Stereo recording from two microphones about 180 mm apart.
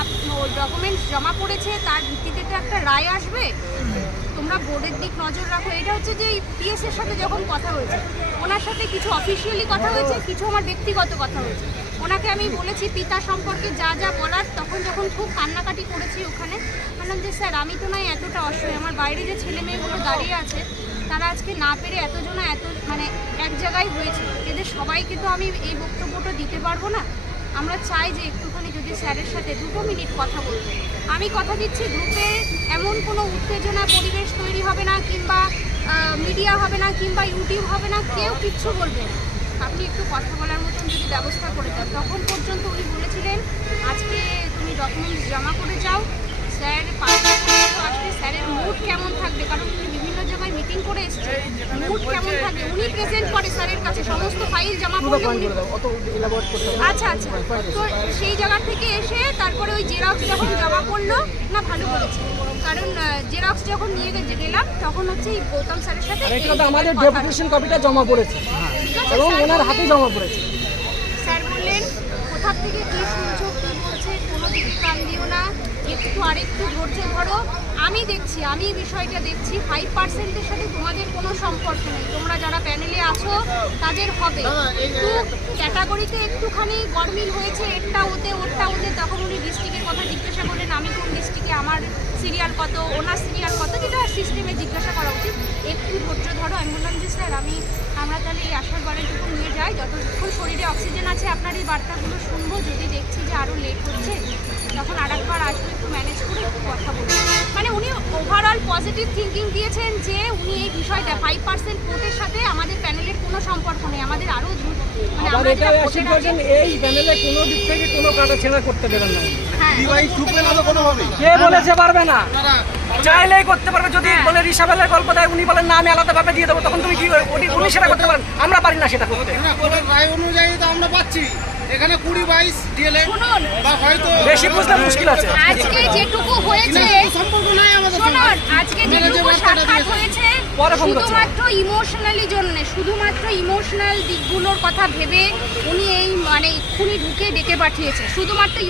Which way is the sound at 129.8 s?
60° right (ahead or behind).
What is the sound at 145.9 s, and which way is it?
Speech, 5° left (ahead or behind).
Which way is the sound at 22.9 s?
Centre (ahead or behind).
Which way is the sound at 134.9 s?
Centre (ahead or behind).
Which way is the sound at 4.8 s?
10° left (ahead or behind).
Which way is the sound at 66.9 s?
15° left (ahead or behind).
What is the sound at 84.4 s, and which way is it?
Speech, 25° left (ahead or behind).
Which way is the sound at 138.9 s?
55° right (ahead or behind).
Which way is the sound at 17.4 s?
5° left (ahead or behind).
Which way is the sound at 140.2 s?
Centre (ahead or behind).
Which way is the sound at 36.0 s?
10° left (ahead or behind).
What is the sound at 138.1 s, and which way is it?
Speech, 5° left (ahead or behind).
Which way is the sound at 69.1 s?
10° left (ahead or behind).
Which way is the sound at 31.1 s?
Centre (ahead or behind).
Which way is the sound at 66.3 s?
35° left (ahead or behind).